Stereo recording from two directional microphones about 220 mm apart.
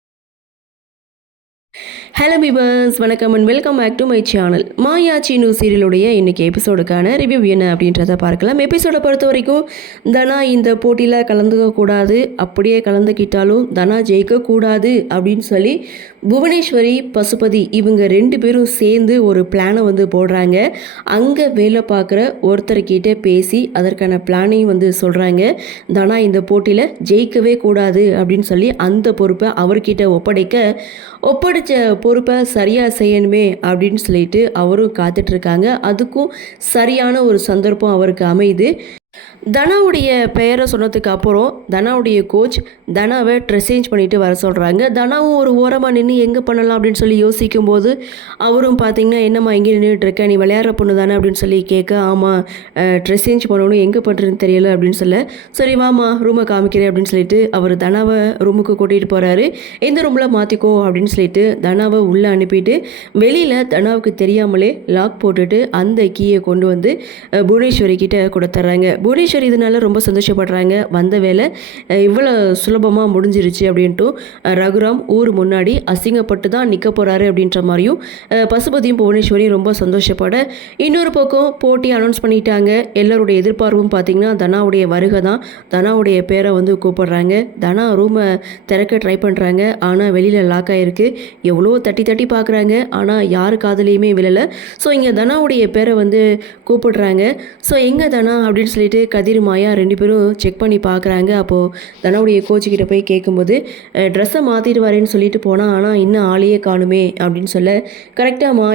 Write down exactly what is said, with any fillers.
Hello viewers, வணக்கம் and welcome back to my channel. மாயா சீனு சீரியலுடைய இன்றைக்கி எபிசோடுக்கான review என்ன அப்படின்றத பார்க்கலாம். எபிசோடை பொறுத்த வரைக்கும் தனா இந்த போட்டியில் கலந்துக்கக்கூடாது, அப்படியே கலந்துக்கிட்டாலும் தனா ஜெயிக்கக்கூடாது அப்படின்னு சொல்லி புவனேஸ்வரி, பசுபதி இவங்க ரெண்டு பேரும் சேர்ந்து ஒரு பிளானை வந்து போடுறாங்க. அங்கே வேலை பார்க்குற ஒருத்தர்கிட்ட பேசி அதற்கான பிளானையும் வந்து சொல்கிறாங்க. தனா இந்த போட்டியில் ஜெயிக்கவே கூடாது அப்படின்னு சொல்லி அந்த பொறுப்பை அவர்கிட்ட ஒப்படைக்க, ஒப்படைச்ச பொறுப்பை சரியாக செய்யணுமே அப்படின்னு சொல்லிட்டு அவரும் காத்துட்ருக்காங்க. அதுக்கும் சரியான ஒரு சந்தர்ப்பம் அவருக்கு அமையுது. தனாவுடைய பெயரை சொன்னதுக்கு அப்புறம் தனாவுடைய கோச் தனாவை ட்ரெஸ் சேஞ்ச் பண்ணிட்டு வர சொல்கிறாங்க. தனாவும் ஒரு ஓரமாக நின்று எங்கே பண்ணலாம் அப்படின்னு சொல்லி யோசிக்கும் போது அவரும் பார்த்தீங்கன்னா, என்னம்மா எங்கே நின்றுட்டு இருக்க, நீ விளையாடுற பொண்ணு தானே அப்படின்னு சொல்லி கேட்க, ஆமாம் ட்ரெஸ் சேஞ்ச் பண்ணணும், எங்கே பண்ணுறதுன்னு தெரியல அப்படின்னு சொல்ல, சரி வாமா ரூமை காமிக்கிறேன் அப்படின்னு சொல்லிட்டு அவர் தனாவை ரூமுக்கு கூட்டிகிட்டு போகிறாரு. இந்த ரூமில் மாற்றிக்கோ அப்படின்னு சொல்லிட்டு தனாவை உள்ளே அனுப்பிட்டு வெளியில் தனாவுக்கு தெரியாமலே லாக் போட்டுட்டு அந்த கீயை கொண்டு வந்து புவனேஸ்வரி கிட்ட கொடுத்துட்றாங்க. புவனேஸ்வரி இதனால ரொம்ப சந்தோஷப்படுறாங்க. வந்த வேலை இவ்வளோ சுலபமாக முடிஞ்சிருச்சு அப்படின்ட்டு ரகுராம் ஊர் முன்னாடி அசிங்கப்பட்டு தான் நிற்க போகிறாரு அப்படின்ற மாதிரியும் பசுபதியும் புவனேஸ்வரியும் ரொம்ப சந்தோஷப்பட, இன்னொரு பக்கம் போட்டி அனௌன்ஸ் பண்ணிட்டாங்க. எல்லாருடைய எதிர்பார்ப்பும் பார்த்திங்கன்னா தனாவுடைய வருகை தான். தனாவுடைய பேரை வந்து கூப்பிடுறாங்க. தனா ரூமை திறக்க ட்ரை பண்ணுறாங்க, ஆனால் வெளியில் லாக் ஆகிருக்கு. எவ்வளோ தட்டி தட்டி பார்க்குறாங்க, ஆனால் யாரு காதலையுமே விழலை. ஸோ இங்கே தனாவுடைய பேரை வந்து கூப்பிடுறாங்க. ஸோ எங்கே தனா அப்படின்னு சொல்லிட்டு கதிர், மாயா ரெண்டு பேரும் செக் பண்ணி பார்க்குறாங்க. அப்போது தனாவுடைய கோச்சுக்கிட்ட போய் கேட்கும்போது ட்ரெஸ்ஸை மாற்றிட்டு வரேன்னு சொல்லிட்டு போனால், ஆனால் இன்னும் ஆளையே காணுமே அப்படின்னு சொல்ல, கரெக்டாக மாயா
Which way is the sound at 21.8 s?
50° right (ahead or behind).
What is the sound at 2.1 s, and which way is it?
A woman's voice, 50° right (ahead or behind).